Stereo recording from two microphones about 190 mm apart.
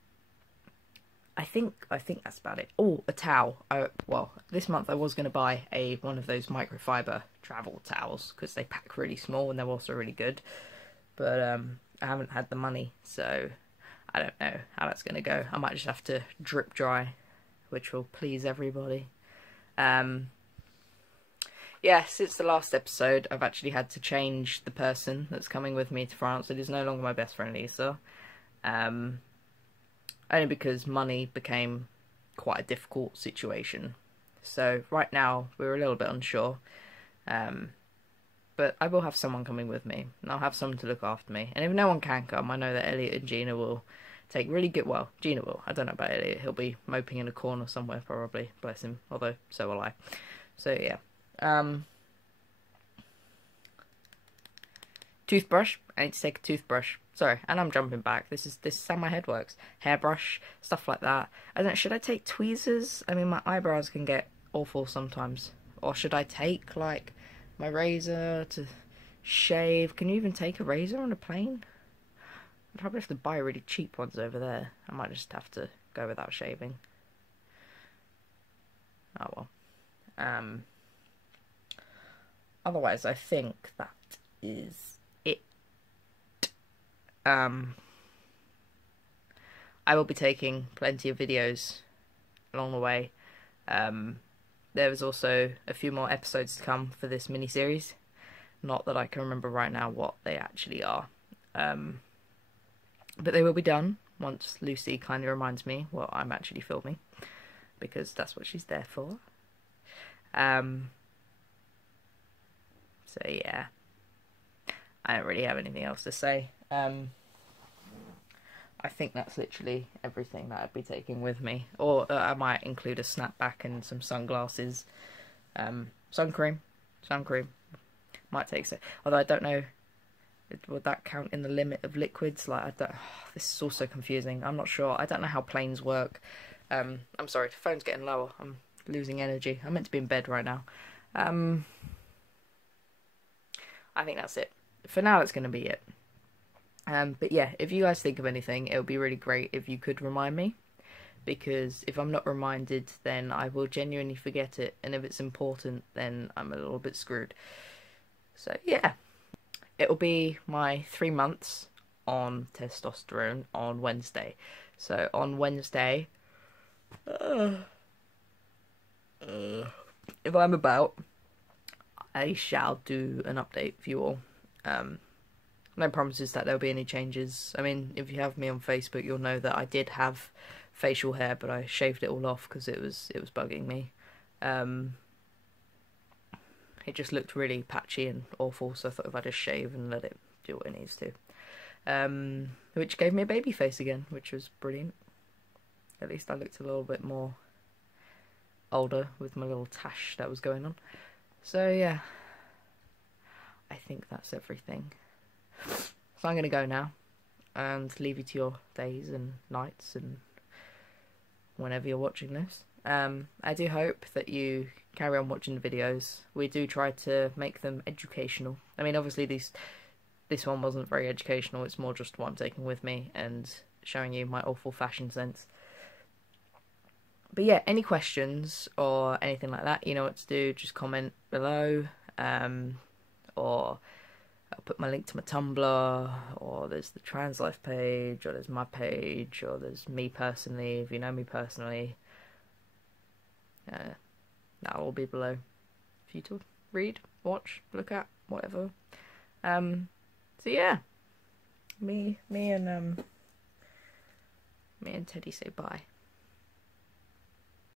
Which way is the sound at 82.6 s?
20° right (ahead or behind).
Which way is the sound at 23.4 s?
5° right (ahead or behind).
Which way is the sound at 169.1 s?
5° right (ahead or behind).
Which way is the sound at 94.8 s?
10° right (ahead or behind).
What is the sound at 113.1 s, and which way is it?
Speech, 10° right (ahead or behind).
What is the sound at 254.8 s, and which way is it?
Speech, 10° right (ahead or behind).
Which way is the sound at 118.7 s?
15° right (ahead or behind).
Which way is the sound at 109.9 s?
10° right (ahead or behind).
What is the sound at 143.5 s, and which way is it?
Speech, 10° right (ahead or behind).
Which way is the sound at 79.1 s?
5° right (ahead or behind).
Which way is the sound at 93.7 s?
10° right (ahead or behind).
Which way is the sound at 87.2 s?
10° right (ahead or behind).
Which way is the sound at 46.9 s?
5° right (ahead or behind).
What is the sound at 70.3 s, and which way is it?
Speech, 10° right (ahead or behind).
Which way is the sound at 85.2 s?
10° right (ahead or behind).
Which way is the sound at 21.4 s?
10° right (ahead or behind).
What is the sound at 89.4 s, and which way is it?
Speech, 5° right (ahead or behind).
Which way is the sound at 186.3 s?
5° right (ahead or behind).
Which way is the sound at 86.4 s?
10° right (ahead or behind).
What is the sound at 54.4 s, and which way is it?
Speech, 15° right (ahead or behind).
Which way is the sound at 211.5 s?
5° right (ahead or behind).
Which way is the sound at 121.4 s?
5° right (ahead or behind).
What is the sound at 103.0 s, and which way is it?
Speech, 10° right (ahead or behind).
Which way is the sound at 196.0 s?
10° right (ahead or behind).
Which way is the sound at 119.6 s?
5° left (ahead or behind).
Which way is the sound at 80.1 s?
20° right (ahead or behind).